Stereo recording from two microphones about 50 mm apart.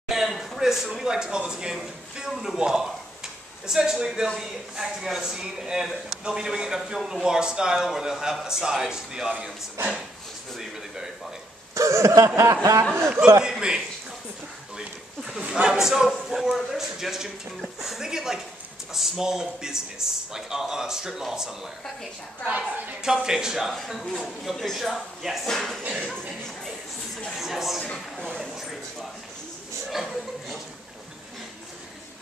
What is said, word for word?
And Chris, and we like to call this game film noir. Essentially, they'll be acting out a scene, and they'll be doing it in a film noir style where they'll have asides to the audience, and it's really, really very funny. Believe me. Believe me. Um, so, for their suggestion, can, can they get, like, a small business, like uh, on a strip mall somewhere? Cupcake shop. Cupcake shop. Ooh, cupcake shop? Yes. Yes.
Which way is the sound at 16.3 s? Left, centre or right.
Centre.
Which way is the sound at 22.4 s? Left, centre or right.
Right.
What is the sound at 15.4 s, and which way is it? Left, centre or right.
Speech, right.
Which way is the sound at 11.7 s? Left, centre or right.
Right.